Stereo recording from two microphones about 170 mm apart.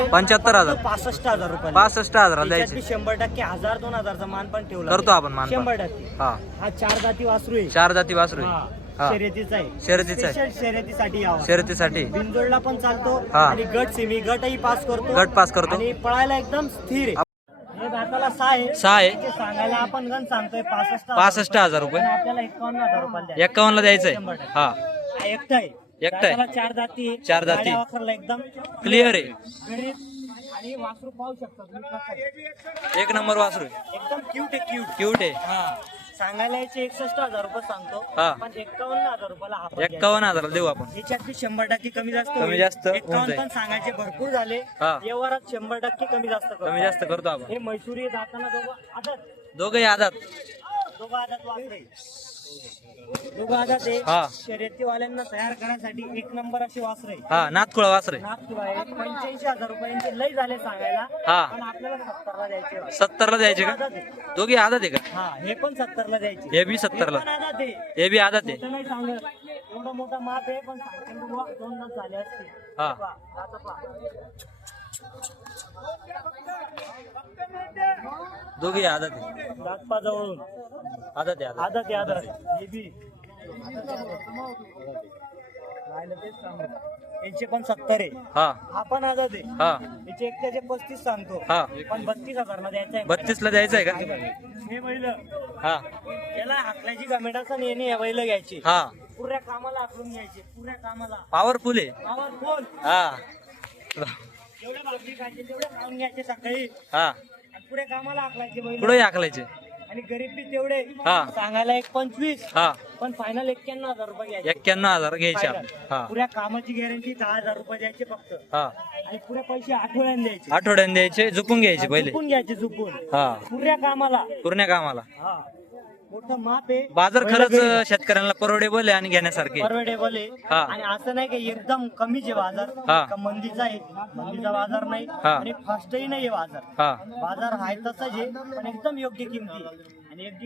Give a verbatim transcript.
पंच्याहत्तर हजार पासष्ट हजार रुपये पासष्ट हजार द्यायचे. शंभर टक्के हजार दोन हजारचा मान पण ठेवला करतो आपण मान शंभर टक्के. हा हा चार जाती वासरू आहे. चार जाती वासरू आहे. शर्यतीचा आहे. शर्यतीचा आहे. शर्यतीसाठी शर्यतीसाठी बिनजोडला पण चालतो आणि गट सेमी गटही पास करतो. गट पास करतो आणि पळायला एकदम स्थिर आहे. हे दाताला सहा आहे. सहा आहे सांगायला आपण गण सांगतोय पासष्ट पासष्ट हजार रुपये आपल्याला एकावन्न हजार रुपये एकावन्न ला द्यायचंय. हा एकटा आहे. एकटा आहे. चार जाती चार जाती एकदम क्लिअर आहे आणि वासरू पाहू शकता. एक नंबर वासरू एकदम क्यूट आहे. क्यूट क्यूट आहे. हा सांगायला याचे एकसष्ट हजार रुपये सांगतो पण एकावन्न हजार रुपयाला एकावन्न हजार देऊ आपण. याच्यात शंभर टक्के कमी जास्त कमी जास्त एकावन्न पण सांगायचे भरपूर झाले. व्यवहारात शंभर टक्के कमी जास्त कमी जास्त करतो आपण. हे मैसुरी जाताना दोघं आदत दोघे आदत दोघं आदत वासरे दोघं आदत आहे. शर्यतीवाल्यांना तयार करण्यासाठी एक नंबर असे वासरे. हा नाथखुळा वासरे नाथखुळा आहे. पंच्याऐंशी हजार रुपयांचे लय झाले सांगायला पण आपल्याला सत्तर ला द्यायचे. सत्तर ला द्यायचे का दोघे आदत आहे का? हा हे पण सत्तर ला द्यायचे. हे बी सत्तर ला हे बी आदत आहे. नाही सांगत एवढा मोठा माप आहे पण दोन तास झाले असते. हा दोघे आदत आहे. दातपा जवळून आदत आहे. आदत आहे. आदत हे बी यांचे पण सत्तर आहे. हा हा पण आदत आहे. हा याचे एक त्याचे पस्तीस सांगतो. हा पण बत्तीस हजार ला द्यायचा आहे. बत्तीस ला द्यायचा आहे का हे बैल? हा याला हाकल्याची गमेट असं येणे या बैल घ्यायची. हा पुऱ्या कामाला हाकलून घ्यायचे. पुऱ्या कामाला पॉवरफुल आहे. पॉवरफुल. हा जेवढे भाकरी खायचे तेवढे खाऊन घ्यायचे सकाळी. हा आणि पुढे कामाला हाकलायचे बैल पुढे हाकलायचे आणि गरीब बी तेवढे. सांगायला एक पंचवीस हा पण फायनल एक्क्याण्णव हजार रुपये घ्यायचे. एक्क्याण्णव हजार घ्यायचे. पुऱ्या कामाची गॅरंटी दहा हजार रुपये द्यायचे फक्त. हा आणि पुरे पैसे आठवड्याने द्यायचे. आठवड्याने द्यायचे झुकून घ्यायचे पहिले. झुकून घ्यायचे झुकून. हा पुऱ्या कामाला पूर्ण कामाला. हा मोठं माप आहे. बाजार खरंच शेतकऱ्यांना परवडेबल आहे आणि घेण्यासारखे परवडेबल आहे. आणि असं नाही की एकदम कमीचे बाजार मंदीचा आहे. मंदीचा बाजार नाही आणि फास्टही नाही बाजार. बाजार आहे तसाच आहे पण एकदम योग्य किमती आणि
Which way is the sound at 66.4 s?
10° right (ahead or behind).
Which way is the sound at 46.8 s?
10° right (ahead or behind).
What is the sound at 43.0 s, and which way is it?
A man's voice, 90° right.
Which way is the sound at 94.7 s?
90° right.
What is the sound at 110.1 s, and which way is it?
A man's voice, 60° right (ahead or behind).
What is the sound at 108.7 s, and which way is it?
Speech, 5° right (ahead or behind).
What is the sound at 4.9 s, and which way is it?
Speech, 10° left (ahead or behind).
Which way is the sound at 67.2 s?
55° left (ahead or behind).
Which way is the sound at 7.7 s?
10° left (ahead or behind).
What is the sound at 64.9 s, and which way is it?
Speech, 35° left (ahead or behind).